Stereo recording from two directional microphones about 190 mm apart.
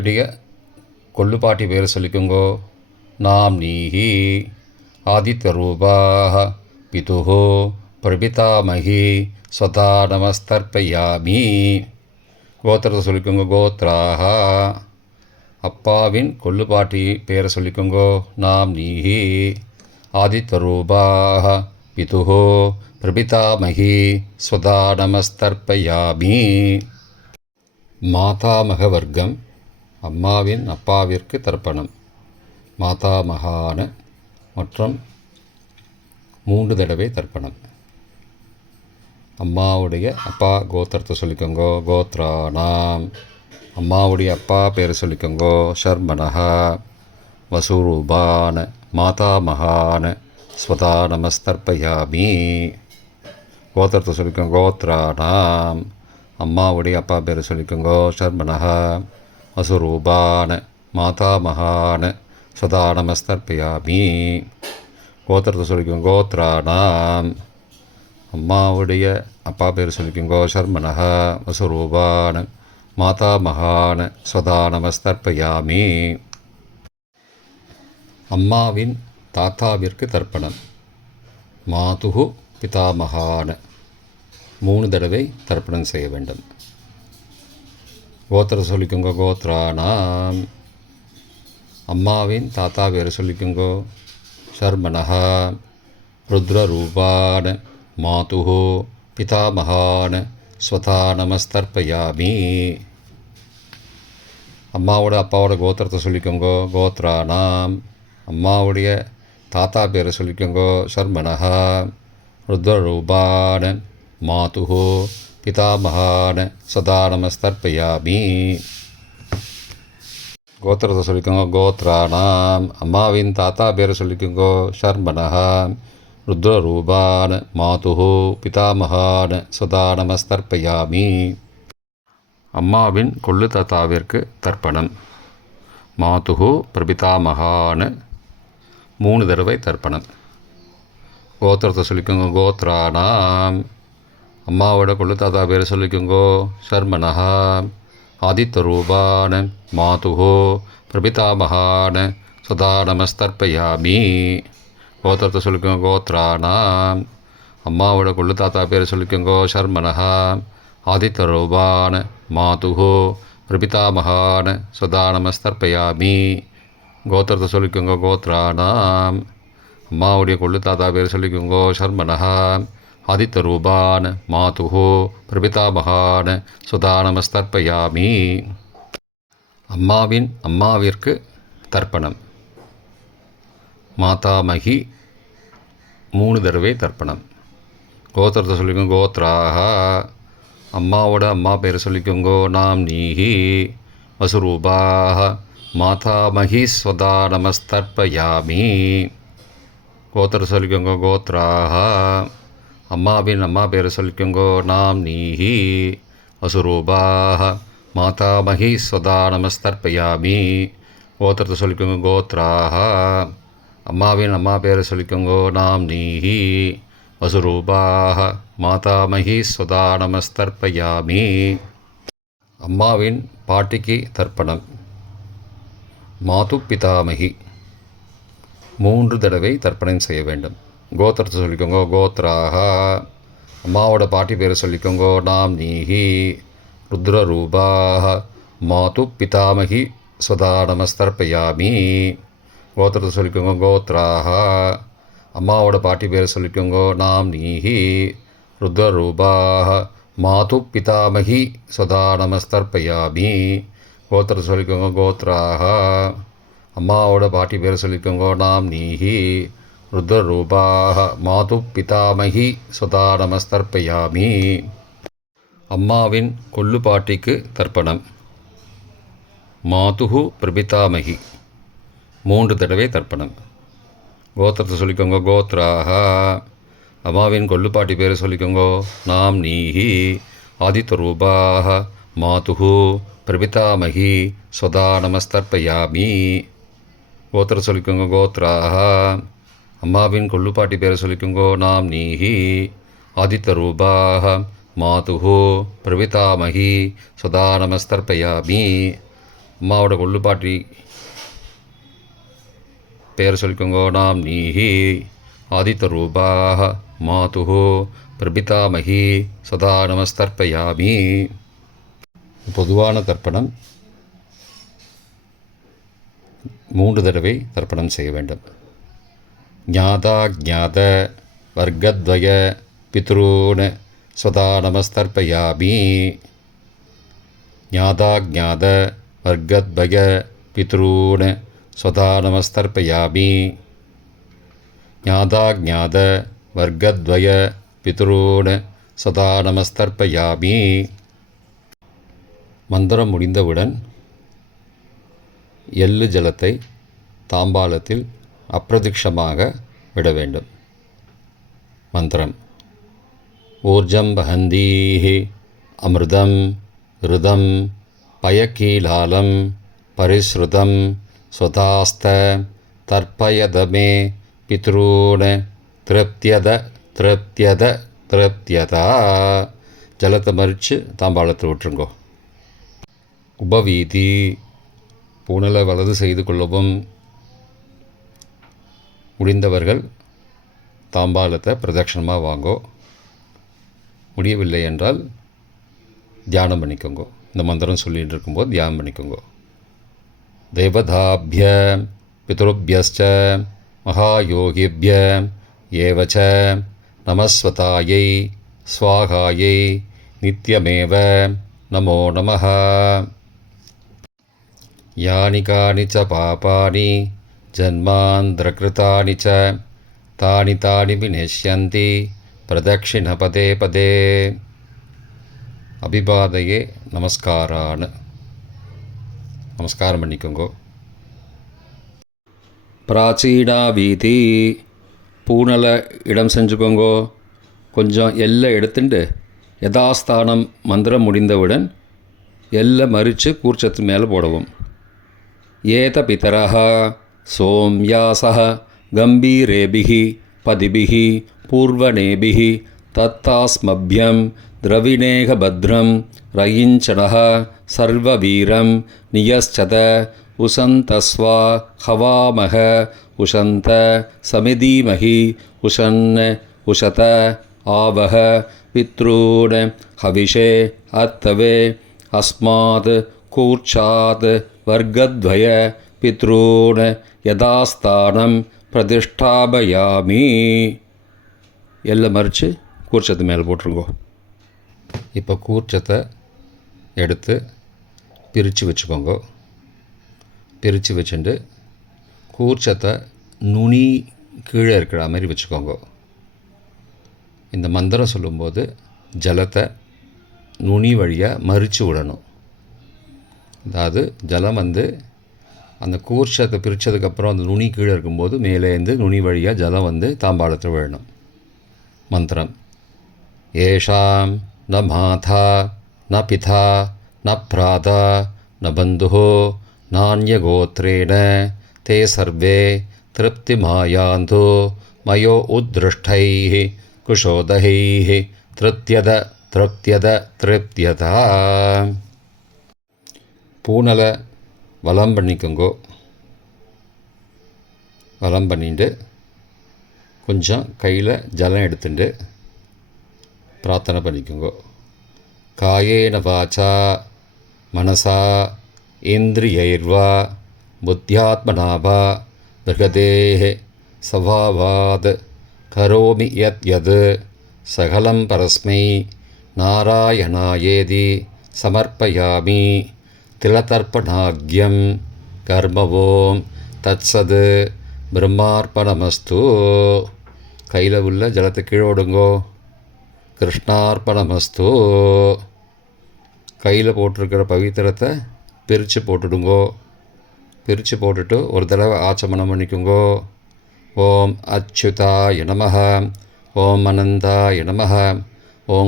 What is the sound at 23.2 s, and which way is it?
Mantra, 45° left (ahead or behind).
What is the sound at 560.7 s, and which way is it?
Speech, 45° left (ahead or behind).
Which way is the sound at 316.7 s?
40° left (ahead or behind).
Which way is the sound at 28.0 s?
35° left (ahead or behind).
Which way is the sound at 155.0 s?
30° left (ahead or behind).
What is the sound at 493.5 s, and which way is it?
Speech, 45° left (ahead or behind).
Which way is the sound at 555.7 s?
40° left (ahead or behind).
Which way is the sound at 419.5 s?
45° left (ahead or behind).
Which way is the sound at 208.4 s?
45° left (ahead or behind).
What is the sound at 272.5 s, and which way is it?
Speech, 45° left (ahead or behind).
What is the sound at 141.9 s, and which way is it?
Speech, 30° left (ahead or behind).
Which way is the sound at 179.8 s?
40° left (ahead or behind).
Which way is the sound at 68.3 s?
40° left (ahead or behind).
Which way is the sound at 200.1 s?
45° left (ahead or behind).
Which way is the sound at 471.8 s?
40° left (ahead or behind).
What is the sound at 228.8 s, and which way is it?
Speech, 40° left (ahead or behind).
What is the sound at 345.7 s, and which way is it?
Speech, 45° left (ahead or behind).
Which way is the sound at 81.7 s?
40° left (ahead or behind).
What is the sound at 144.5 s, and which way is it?
Mantra, 30° left (ahead or behind).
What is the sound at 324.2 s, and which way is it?
Speech, 45° left (ahead or behind).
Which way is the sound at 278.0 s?
45° left (ahead or behind).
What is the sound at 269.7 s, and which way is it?
Speech, 45° left (ahead or behind).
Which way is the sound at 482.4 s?
40° left (ahead or behind).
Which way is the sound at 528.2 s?
40° left (ahead or behind).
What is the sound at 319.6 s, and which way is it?
Speech, 40° left (ahead or behind).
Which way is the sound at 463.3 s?
40° left (ahead or behind).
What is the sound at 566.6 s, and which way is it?
Speech, 45° left (ahead or behind).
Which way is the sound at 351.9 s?
45° left (ahead or behind).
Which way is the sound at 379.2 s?
40° left (ahead or behind).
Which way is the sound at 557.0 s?
45° left (ahead or behind).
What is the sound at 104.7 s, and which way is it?
Speech, 40° left (ahead or behind).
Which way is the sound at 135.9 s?
35° left (ahead or behind).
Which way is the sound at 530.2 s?
45° left (ahead or behind).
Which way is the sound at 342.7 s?
40° left (ahead or behind).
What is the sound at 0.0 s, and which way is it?
Speech, 45° left (ahead or behind).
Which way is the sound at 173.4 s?
30° left (ahead or behind).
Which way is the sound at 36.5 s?
35° left (ahead or behind).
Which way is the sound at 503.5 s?
45° left (ahead or behind).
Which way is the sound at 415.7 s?
45° left (ahead or behind).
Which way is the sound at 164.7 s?
30° left (ahead or behind).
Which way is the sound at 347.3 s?
40° left (ahead or behind).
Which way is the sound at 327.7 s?
45° left (ahead or behind).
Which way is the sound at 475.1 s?
40° left (ahead or behind).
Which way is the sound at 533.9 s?
40° left (ahead or behind).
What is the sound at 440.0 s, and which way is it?
Speech, 35° left (ahead or behind).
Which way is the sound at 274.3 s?
45° left (ahead or behind).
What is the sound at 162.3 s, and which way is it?
Speech, 30° left (ahead or behind).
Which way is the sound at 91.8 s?
40° left (ahead or behind).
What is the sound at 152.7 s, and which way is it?
Speech, 30° left (ahead or behind).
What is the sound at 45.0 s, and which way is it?
Speech, 25° left (ahead or behind).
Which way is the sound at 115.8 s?
40° left (ahead or behind).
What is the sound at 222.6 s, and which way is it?
Speech, 45° left (ahead or behind).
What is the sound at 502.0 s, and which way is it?
Speech, 45° left (ahead or behind).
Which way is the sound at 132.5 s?
35° left (ahead or behind).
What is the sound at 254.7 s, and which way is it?
Speech, 45° left (ahead or behind).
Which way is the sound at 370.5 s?
40° left (ahead or behind).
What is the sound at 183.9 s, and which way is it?
Speech, 45° left (ahead or behind).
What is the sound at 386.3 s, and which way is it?
A man's voice, 40° left (ahead or behind).